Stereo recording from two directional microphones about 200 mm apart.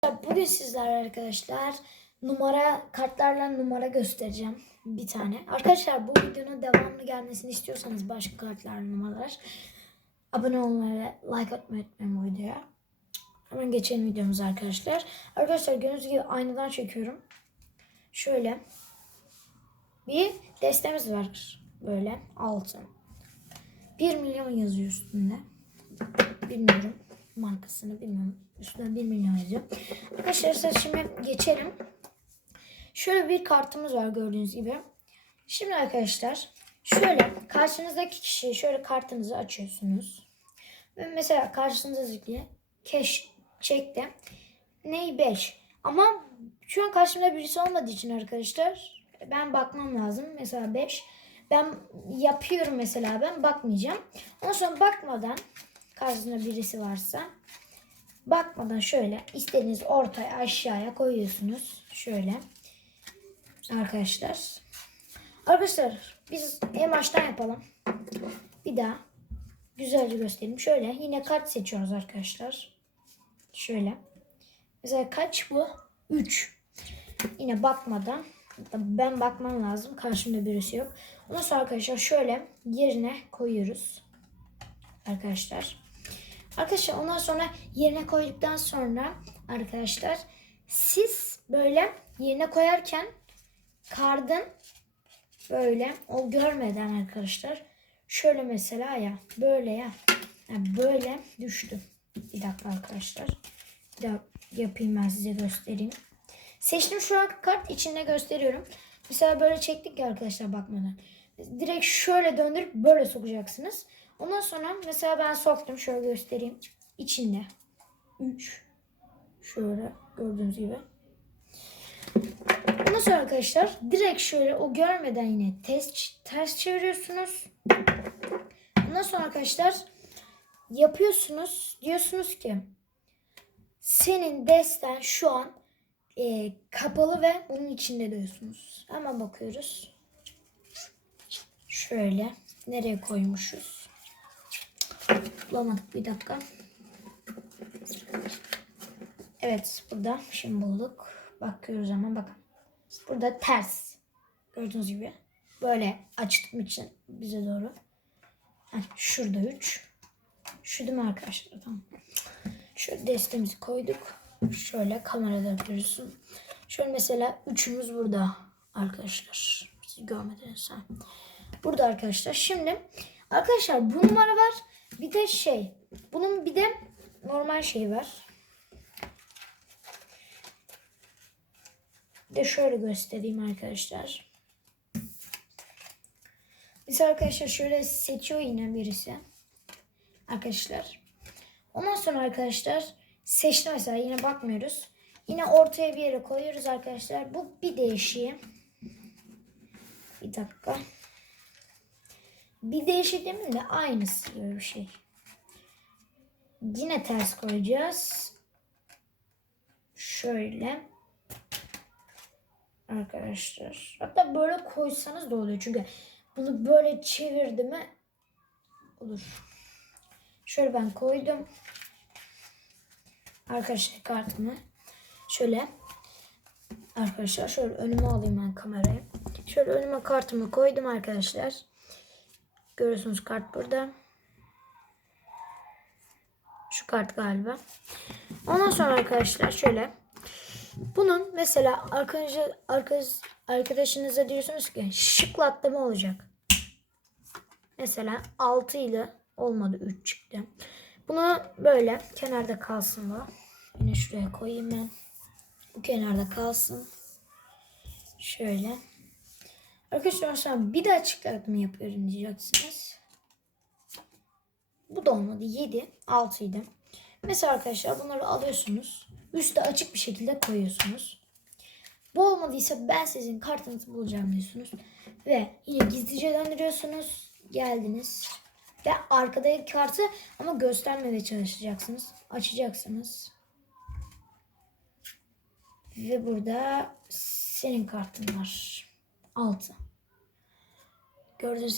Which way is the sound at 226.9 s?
40° right (ahead or behind).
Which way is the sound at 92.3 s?
45° right (ahead or behind).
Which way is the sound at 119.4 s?
20° right (ahead or behind).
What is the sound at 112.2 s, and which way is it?
Speech, 35° right (ahead or behind).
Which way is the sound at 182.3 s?
35° right (ahead or behind).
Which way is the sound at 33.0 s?
40° right (ahead or behind).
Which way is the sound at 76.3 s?
55° right (ahead or behind).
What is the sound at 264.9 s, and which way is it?
A woman's voice, 30° right (ahead or behind).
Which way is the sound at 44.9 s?
35° right (ahead or behind).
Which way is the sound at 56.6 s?
35° right (ahead or behind).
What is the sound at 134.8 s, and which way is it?
Speech, 35° right (ahead or behind).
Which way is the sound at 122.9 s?
40° right (ahead or behind).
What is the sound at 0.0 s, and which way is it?
Speech, 30° right (ahead or behind).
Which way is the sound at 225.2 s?
35° right (ahead or behind).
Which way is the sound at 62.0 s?
35° right (ahead or behind).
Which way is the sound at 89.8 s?
45° right (ahead or behind).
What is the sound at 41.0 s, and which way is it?
A woman's voice, 35° right (ahead or behind).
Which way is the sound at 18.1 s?
40° right (ahead or behind).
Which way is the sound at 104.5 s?
35° right (ahead or behind).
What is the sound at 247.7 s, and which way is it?
A woman's voice, 10° right (ahead or behind).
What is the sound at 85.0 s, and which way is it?
A woman's voice, 35° right (ahead or behind).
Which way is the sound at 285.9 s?
40° right (ahead or behind).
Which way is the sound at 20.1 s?
35° right (ahead or behind).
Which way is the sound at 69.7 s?
35° right (ahead or behind).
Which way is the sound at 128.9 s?
45° right (ahead or behind).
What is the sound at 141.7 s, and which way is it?
Speech, 30° right (ahead or behind).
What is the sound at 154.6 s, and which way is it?
Speech, 35° right (ahead or behind).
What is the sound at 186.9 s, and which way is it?
A woman's voice, 35° right (ahead or behind).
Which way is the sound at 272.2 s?
40° right (ahead or behind).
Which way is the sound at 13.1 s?
30° right (ahead or behind).